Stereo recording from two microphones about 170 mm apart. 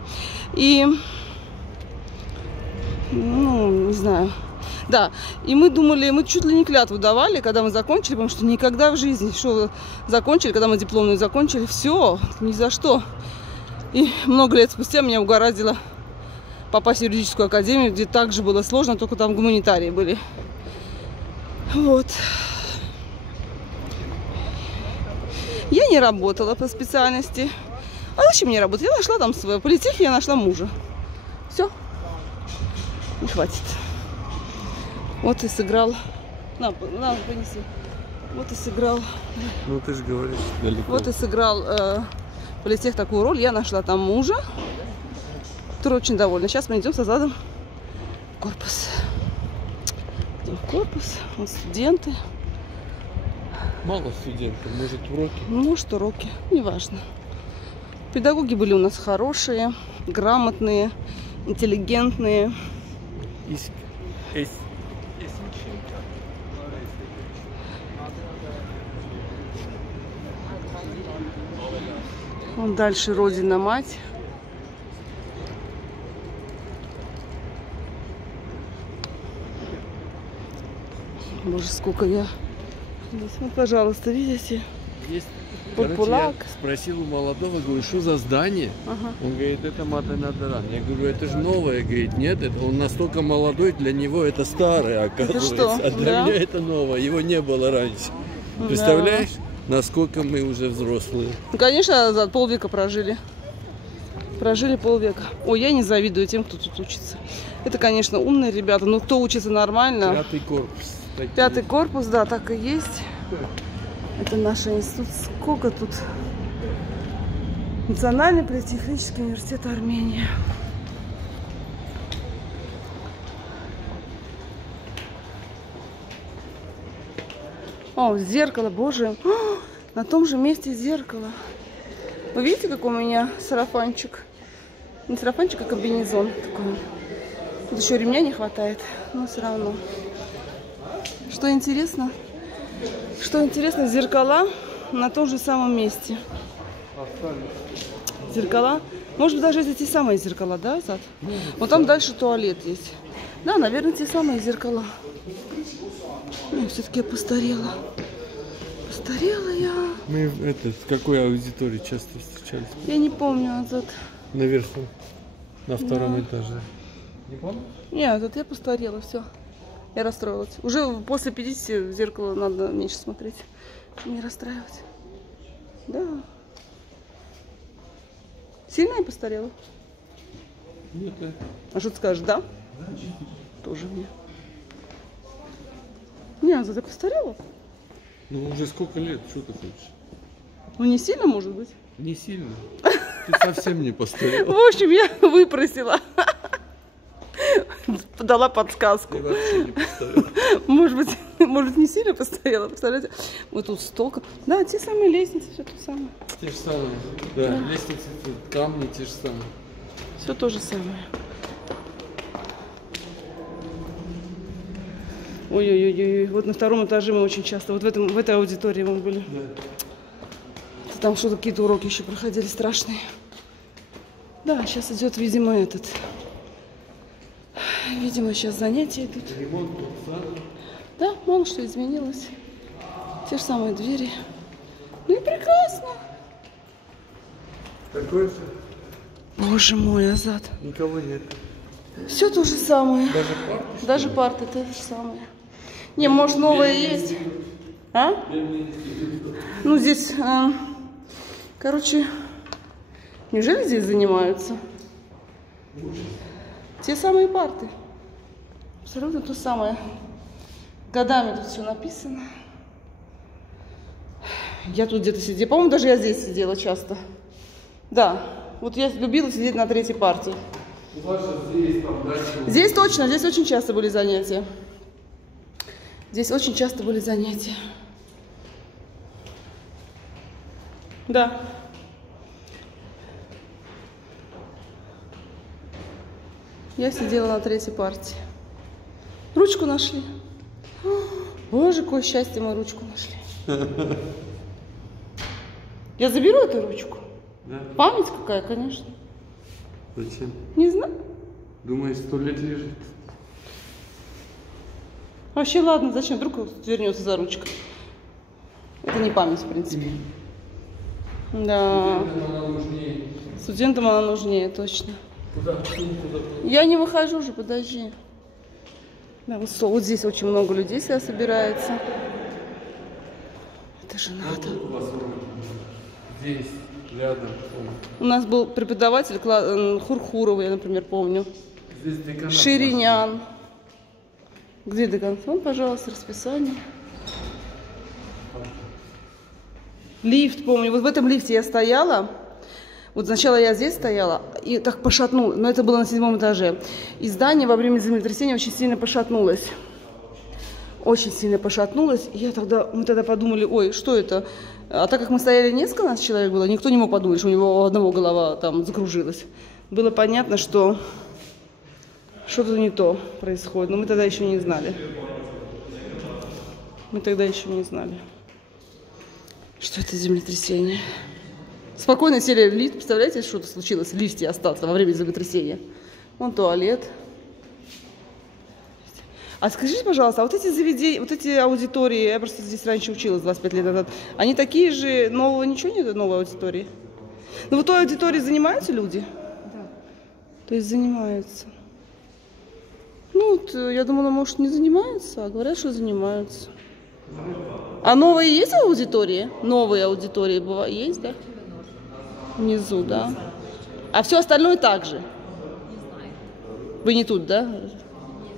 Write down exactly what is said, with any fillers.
И, ну, не знаю. Да, и мы думали, мы чуть ли не клятву давали, когда мы закончили, потому что никогда в жизни, что закончили, когда мы дипломную закончили, все, ни за что. И много лет спустя меня угораздило попасть в юридическую академию, где также было сложно, только там гуманитарии были. Вот. Я не работала по специальности. А зачем мне работать? Я нашла там свое. Политех, я нашла мужа. Все. Не хватит. Вот и сыграл. На, на, понеси. Вот и сыграл. Ну ты же говоришь далеко. Вот и сыграл э, политех такую роль. Я нашла там мужа, который очень довольна. Сейчас мы идем с Азадом в корпус. Идем в корпус. Вот студенты. Мало студентов, может уроки? Может уроки, неважно. Педагоги были у нас хорошие, грамотные, интеллигентные. Вон дальше Родина-мать. Боже, сколько я... Вот, пожалуйста, видите? Есть. Короче, я спросил у молодого, говорю, что за здание? Ага. Он говорит, это Маденадеран. Я говорю, это же новое. Говорит, нет, это он настолько молодой, для него это старое, оказывается. Это что? А для да? меня это новое, его не было раньше. Да. Представляешь, насколько мы уже взрослые? Ну, конечно, за полвека прожили. Прожили полвека. Ой, я не завидую тем, кто тут учится. Это, конечно, умные ребята, но кто учится нормально. Пятый корпус. Такие. Пятый корпус, да, так и есть. Это наш институт. Сколько тут? Национальный политехнический университет Армении. О, зеркало, боже. О, на том же месте зеркало. Вы видите, какой у меня сарафанчик? Не сарафанчик, а комбинезон такой. Тут еще ремня не хватает, но все равно. Что интересно? Что интересно, зеркала на том же самом месте. Зеркала. Может быть, даже эти самые зеркала, да, Зад? Вот там дальше туалет есть. Да, наверное, те самые зеркала. Все-таки я постарела. Постарела я. Мы это, в какой аудитории часто встречались? Я не помню, Зад. Наверху, на втором да. этаже. Не помнишь? Нет, Зад, я постарела, все. Я расстроилась. Уже после пятидесяти в зеркало надо меньше смотреть, чтобы не расстраивать. Да. Сильно я постарела? Нет. А что ты скажешь, да? Да. Тоже мне. Не, а ты постарела? Ну уже сколько лет, что ты хочешь? Ну не сильно, может быть? Не сильно. Ты совсем не постарела. В общем, я выпросила. Дала подсказку. Ты вообще не постарела. Может быть, может не сильно постарела. Представляете? Вот тут столько. Да, те самые лестницы, все то самое. Те же самые. Да, да. Лестницы, камни те же самые. Все то же самое. Ой-ой-ой, вот на втором этаже мы очень часто, вот в, этом, в этой аудитории мы были. Да. Там что-то какие-то уроки еще проходили страшные. Да, сейчас идет, видимо, этот. Видимо, сейчас занятия идут. Да, мало что изменилось. Те же самые двери. Ну и прекрасно. Такой же. Боже мой, Азат. Никого нет. Все то же самое. Даже парты? Даже парты то же самое. Не, может, новое есть. А? Ну, здесь, э, короче, неужели здесь занимаются? Те самые парты. Абсолютно то самое. Годами тут все написано. Я тут где-то сидела. По-моему, даже я здесь сидела часто. Да. Вот я любила сидеть на третьей партии. Здесь, там, здесь точно, здесь очень часто были занятия. Здесь очень часто были занятия. Да. Я сидела на третьей партии. Ручку нашли. Боже, какое счастье, мы ручку нашли. Я заберу эту ручку. Да. Память какая, конечно. Зачем? Не знаю. Думаешь, сто лет лежит? Вообще, ладно, зачем? Вдруг вернется за ручкой. Это не память, в принципе. Mm. Да. Студентам она нужнее. Студентам она нужнее, точно. Куда? Куда? Я не выхожу уже, подожди. Да, вот, вот здесь очень много людей сюда собирается. Это же надо. Здесь, рядом. У нас был преподаватель Хурхурова, я, например, помню. Здесь деканат. Ширинян. Где деканат? Вон, пожалуйста, расписание. Лифт, помню. Вот в этом лифте я стояла. Вот сначала я здесь стояла и так пошатнулась. Но это было на седьмом этаже. И здание во время землетрясения очень сильно пошатнулось. Очень сильно пошатнулось. И я тогда, мы тогда подумали, ой, что это? А так как мы стояли, несколько нас человек было, никто не мог подумать, что у него у одного голова там закружилась. Было понятно, что что-то не то происходит. Но мы тогда еще не знали. Мы тогда еще не знали, что это землетрясение. Спокойно сели в лифт. Представляете, что-то случилось в лифте остаться во время землетрясения? Вон туалет. А скажите, пожалуйста, а вот эти заведения, вот эти аудитории, я просто здесь раньше училась двадцать пять лет назад, они такие же, нового ничего нет, новой аудитории? Ну, в той аудитории занимаются люди? Да. То есть занимаются. Ну, вот, я думала, может, не занимаются, а говорят, что занимаются. А новые есть аудитории? Новые аудитории бывают, есть, да? Внизу, да. А все остальное так же? Вы не тут, да?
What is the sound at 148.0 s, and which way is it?
Speech, 40° left (ahead or behind).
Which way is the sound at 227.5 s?
40° left (ahead or behind).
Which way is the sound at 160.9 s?
45° right (ahead or behind).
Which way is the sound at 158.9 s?
20° left (ahead or behind).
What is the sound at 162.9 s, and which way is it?
Speech, 5° left (ahead or behind).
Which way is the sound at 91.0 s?
70° right (ahead or behind).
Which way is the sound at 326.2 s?
70° right (ahead or behind).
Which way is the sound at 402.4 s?
35° left (ahead or behind).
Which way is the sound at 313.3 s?
35° left (ahead or behind).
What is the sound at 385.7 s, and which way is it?
A man's voice, 40° left (ahead or behind).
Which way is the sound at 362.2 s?
35° left (ahead or behind).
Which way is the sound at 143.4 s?
30° left (ahead or behind).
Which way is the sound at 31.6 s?
20° left (ahead or behind).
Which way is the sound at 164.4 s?
55° right (ahead or behind).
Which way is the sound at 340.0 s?
40° left (ahead or behind).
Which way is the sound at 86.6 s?
55° left (ahead or behind).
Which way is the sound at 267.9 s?
15° left (ahead or behind).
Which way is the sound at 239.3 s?
60° left (ahead or behind).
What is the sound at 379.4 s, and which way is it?
A woman's voice, 35° left (ahead or behind).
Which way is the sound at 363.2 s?
40° left (ahead or behind).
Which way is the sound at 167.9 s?
30° left (ahead or behind).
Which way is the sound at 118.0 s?
15° right (ahead or behind).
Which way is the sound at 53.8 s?
35° right (ahead or behind).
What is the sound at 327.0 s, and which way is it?
A man's voice, 35° right (ahead or behind).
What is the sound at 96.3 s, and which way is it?
Speech, 60° right (ahead or behind).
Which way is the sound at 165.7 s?
45° right (ahead or behind).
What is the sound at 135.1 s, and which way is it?
A woman's voice, 10° left (ahead or behind).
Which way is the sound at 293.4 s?
25° right (ahead or behind).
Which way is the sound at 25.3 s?
35° left (ahead or behind).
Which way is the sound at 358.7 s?
40° left (ahead or behind).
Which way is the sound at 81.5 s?
30° left (ahead or behind).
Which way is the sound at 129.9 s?
20° left (ahead or behind).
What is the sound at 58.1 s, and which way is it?
Speech, 35° left (ahead or behind).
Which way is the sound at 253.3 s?
15° left (ahead or behind).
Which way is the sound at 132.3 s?
15° left (ahead or behind).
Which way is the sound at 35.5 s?
35° left (ahead or behind).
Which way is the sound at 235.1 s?
30° left (ahead or behind).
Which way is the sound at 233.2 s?
30° left (ahead or behind).